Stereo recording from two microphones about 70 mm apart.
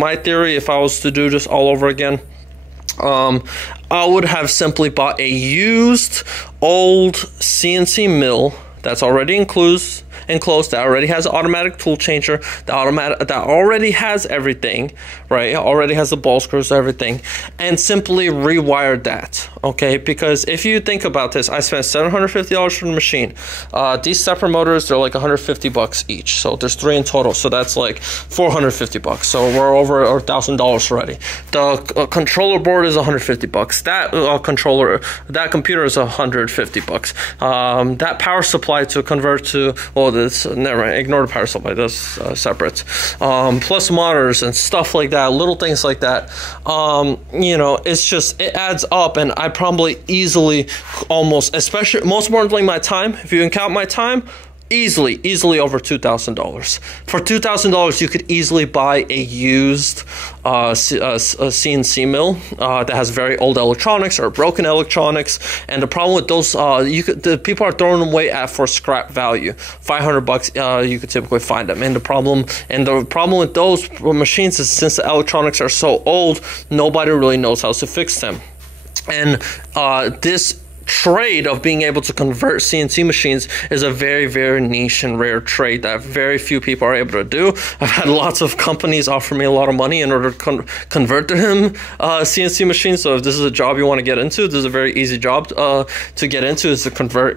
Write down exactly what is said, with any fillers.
my theory, if I was to do this all over again, um, I would have simply bought a used old C N C mill that's already includes, enclosed, that already has an automatic tool changer, that, automatic, that already has everything, right? It already has the ball screws, everything, and simply rewired that, okay? Because if you think about this, I spent seven hundred fifty dollars for the machine. Uh, these stepper motors, they're like one hundred fifty bucks each, so there's three in total, so that's like four hundred fifty bucks, so we're over one thousand dollars already. The uh, controller board is one hundred fifty bucks. That uh, controller, that computer is one hundred fifty bucks. Um, that power supply to convert to, well, this, never mind, ignore the power supply, that's uh, separate. Um, plus monitors and stuff like that, little things like that. Um, you know, it's just, it adds up, and I probably easily, almost, especially, most importantly, my time, if you can count my time, easily, easily over two thousand dollars. For two thousand dollars, you could easily buy a used uh, C, uh, a C N C mill uh, that has very old electronics or broken electronics. And the problem with those, uh, you could, the people are throwing them away at for scrap value. five hundred bucks, uh, you could typically find them. And the problem, and the problem with those machines is since the electronics are so old, nobody really knows how to fix them. And uh, this trade of being able to convert C N C machines is a very, very niche and rare trade that very few people are able to do. I've had lots of companies offer me a lot of money in order to con convert them uh, C N C machines. So if this is a job you want to get into, this is a very easy job uh, to get into, is to convert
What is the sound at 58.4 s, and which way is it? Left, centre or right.
Speech, left.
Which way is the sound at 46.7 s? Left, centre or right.
Left.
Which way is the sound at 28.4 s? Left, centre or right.
Centre.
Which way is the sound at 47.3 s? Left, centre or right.
Left.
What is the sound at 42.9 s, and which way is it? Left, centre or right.
Speech, left.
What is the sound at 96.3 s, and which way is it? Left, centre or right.
Speech, left.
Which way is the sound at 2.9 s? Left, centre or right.
Left.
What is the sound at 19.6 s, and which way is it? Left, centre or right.
Speech, left.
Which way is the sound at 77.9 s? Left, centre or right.
Left.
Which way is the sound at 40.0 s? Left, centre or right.
Left.